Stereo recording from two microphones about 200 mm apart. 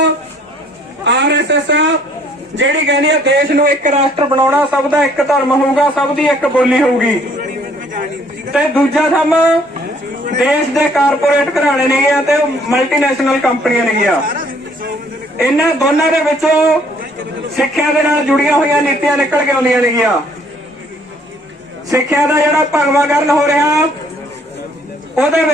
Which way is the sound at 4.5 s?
5° right (ahead or behind).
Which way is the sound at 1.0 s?
60° right (ahead or behind).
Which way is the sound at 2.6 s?
65° right (ahead or behind).